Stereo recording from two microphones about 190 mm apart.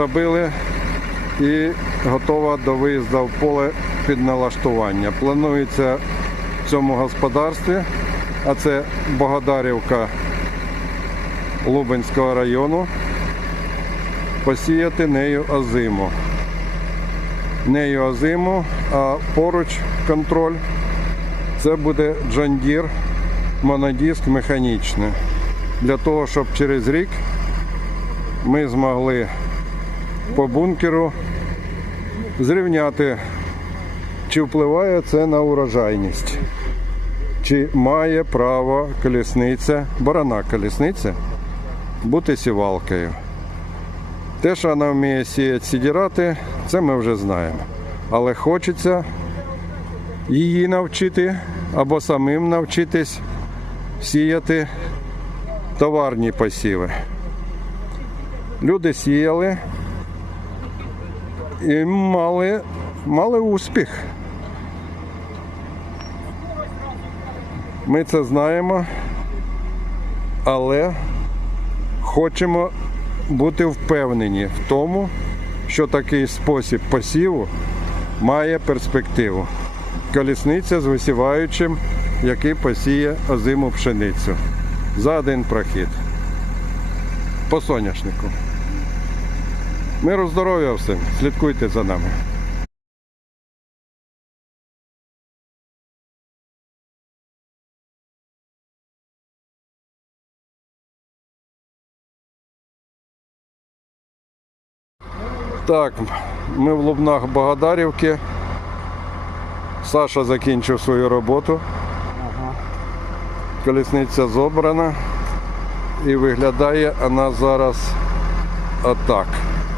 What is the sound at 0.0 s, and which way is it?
Speech, centre (ahead or behind).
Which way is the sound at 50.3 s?
5° left (ahead or behind).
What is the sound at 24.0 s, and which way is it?
Speech, 5° left (ahead or behind).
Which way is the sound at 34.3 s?
5° left (ahead or behind).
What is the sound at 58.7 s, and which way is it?
Speech, centre (ahead or behind).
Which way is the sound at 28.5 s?
Centre (ahead or behind).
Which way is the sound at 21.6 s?
5° left (ahead or behind).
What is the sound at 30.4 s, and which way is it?
Speech, 5° left (ahead or behind).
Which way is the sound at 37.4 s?
15° left (ahead or behind).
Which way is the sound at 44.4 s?
Centre (ahead or behind).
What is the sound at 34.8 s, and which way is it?
Speech, 20° left (ahead or behind).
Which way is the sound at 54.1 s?
Centre (ahead or behind).